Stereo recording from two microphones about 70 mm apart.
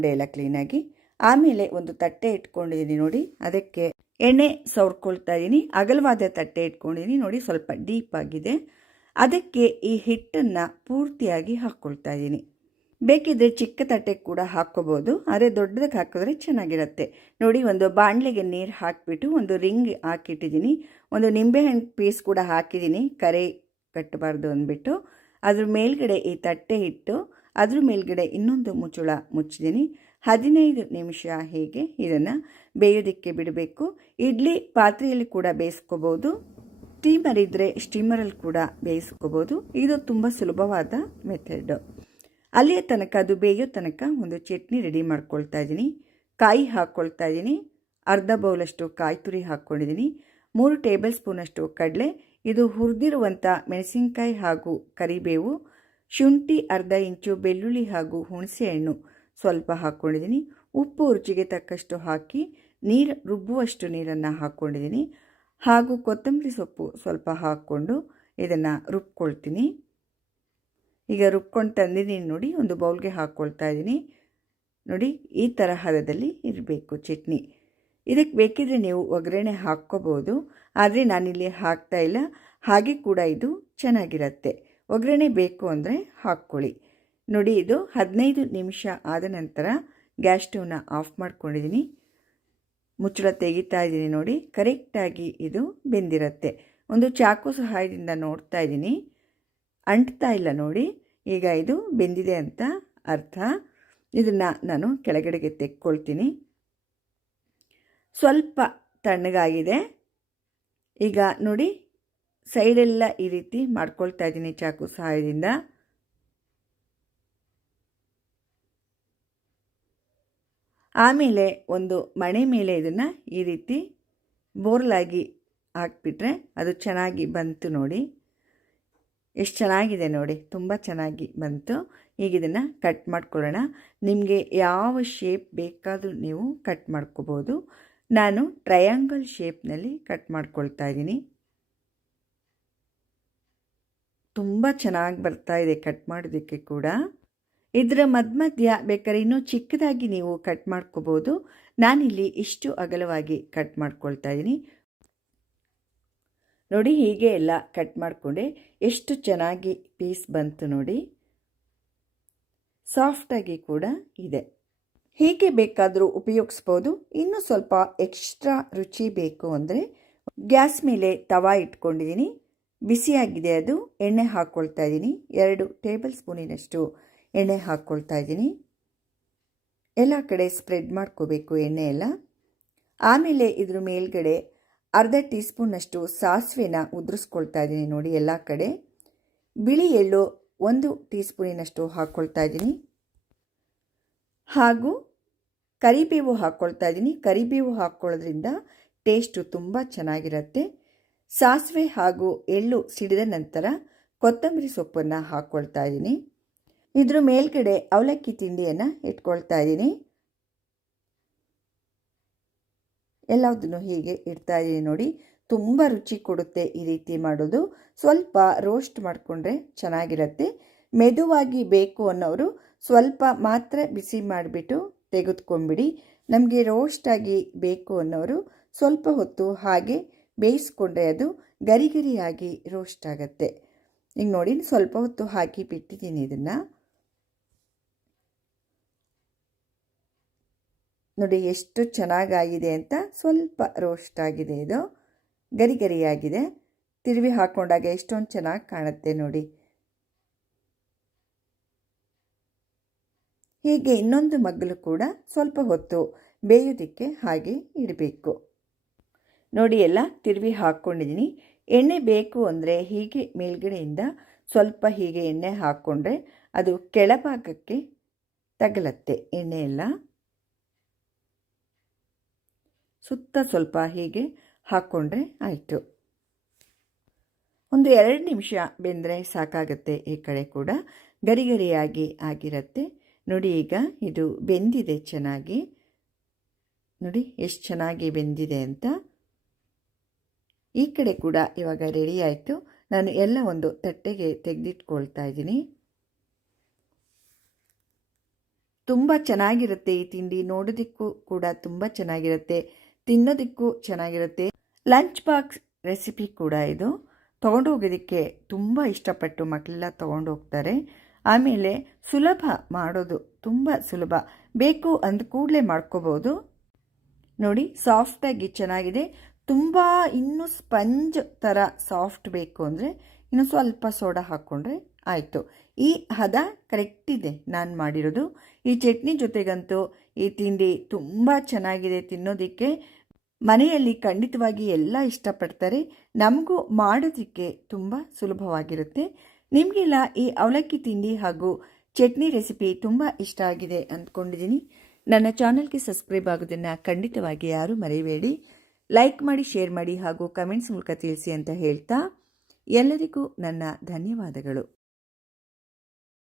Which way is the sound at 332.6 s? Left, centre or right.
Right.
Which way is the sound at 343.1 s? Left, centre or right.
Right.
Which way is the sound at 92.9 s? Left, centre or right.
Right.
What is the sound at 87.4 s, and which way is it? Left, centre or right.
Speech, right.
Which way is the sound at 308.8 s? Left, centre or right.
Right.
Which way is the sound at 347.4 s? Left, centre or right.
Right.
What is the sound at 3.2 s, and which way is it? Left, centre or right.
Speech, right.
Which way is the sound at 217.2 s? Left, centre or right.
Right.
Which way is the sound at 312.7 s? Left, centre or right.
Right.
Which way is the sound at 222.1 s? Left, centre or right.
Right.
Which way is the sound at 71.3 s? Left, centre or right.
Right.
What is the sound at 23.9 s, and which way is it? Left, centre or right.
A woman's voice, right.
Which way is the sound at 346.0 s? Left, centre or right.
Centre.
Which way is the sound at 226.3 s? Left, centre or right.
Right.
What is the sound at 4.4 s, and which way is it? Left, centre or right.
A woman's voice, right.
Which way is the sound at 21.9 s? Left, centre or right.
Right.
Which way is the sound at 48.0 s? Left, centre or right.
Right.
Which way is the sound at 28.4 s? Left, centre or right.
Right.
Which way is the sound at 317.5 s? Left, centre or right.
Right.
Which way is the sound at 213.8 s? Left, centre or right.
Right.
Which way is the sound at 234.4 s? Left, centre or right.
Right.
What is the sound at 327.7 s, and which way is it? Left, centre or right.
A woman's voice, right.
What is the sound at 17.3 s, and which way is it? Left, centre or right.
A woman's voice, right.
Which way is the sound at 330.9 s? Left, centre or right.
Centre.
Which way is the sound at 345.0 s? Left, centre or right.
Centre.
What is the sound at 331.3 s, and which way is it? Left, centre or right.
A woman's voice, right.